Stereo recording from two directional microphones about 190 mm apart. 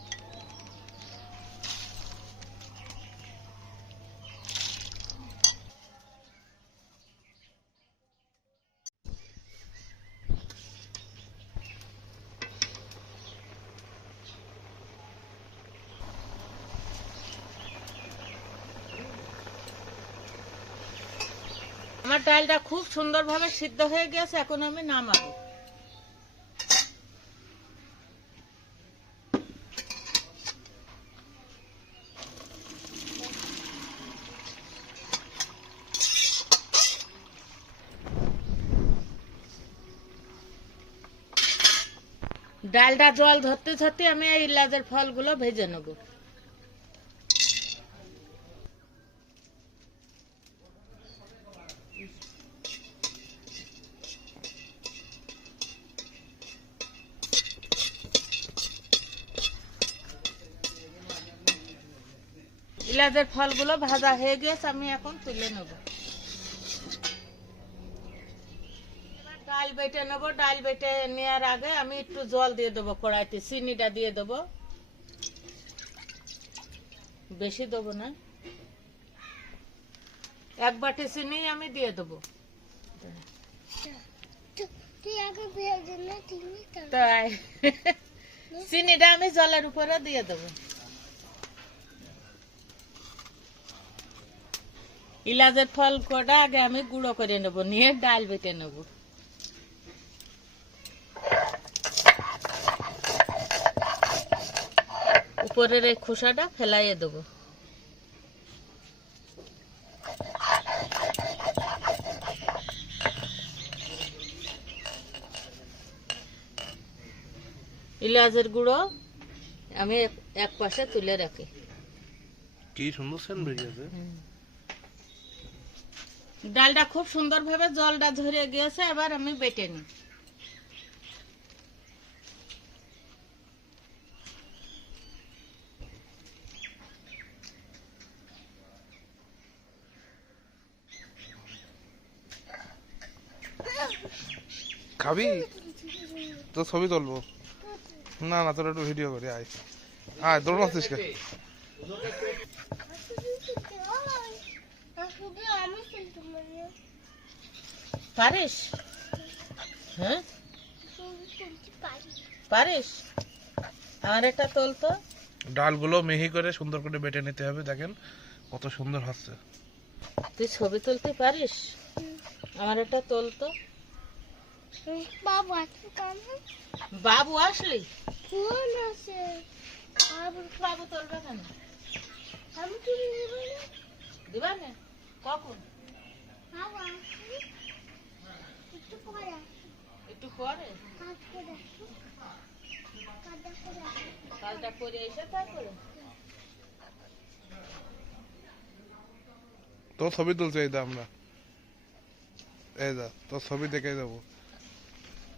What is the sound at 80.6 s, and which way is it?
Speech, 10° left (ahead or behind).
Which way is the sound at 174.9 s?
45° left (ahead or behind).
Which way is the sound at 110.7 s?
10° left (ahead or behind).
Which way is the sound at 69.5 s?
20° left (ahead or behind).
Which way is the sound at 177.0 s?
10° left (ahead or behind).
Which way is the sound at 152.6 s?
15° left (ahead or behind).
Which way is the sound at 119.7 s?
45° left (ahead or behind).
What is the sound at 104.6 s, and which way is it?
Dishes, 15° left (ahead or behind).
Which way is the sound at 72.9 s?
30° left (ahead or behind).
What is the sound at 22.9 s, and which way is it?
Speech, 10° left (ahead or behind).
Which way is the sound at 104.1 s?
15° left (ahead or behind).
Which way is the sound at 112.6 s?
Centre (ahead or behind).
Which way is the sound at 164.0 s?
20° left (ahead or behind).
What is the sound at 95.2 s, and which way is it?
Speech, 35° left (ahead or behind).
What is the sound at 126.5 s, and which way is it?
Speech, 40° left (ahead or behind).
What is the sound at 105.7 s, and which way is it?
Speech, 25° left (ahead or behind).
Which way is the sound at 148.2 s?
10° right (ahead or behind).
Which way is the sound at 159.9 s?
20° left (ahead or behind).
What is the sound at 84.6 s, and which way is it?
A woman's voice, 50° left (ahead or behind).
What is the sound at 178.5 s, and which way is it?
A child's voice, 40° left (ahead or behind).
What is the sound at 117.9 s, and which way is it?
Speech, 30° left (ahead or behind).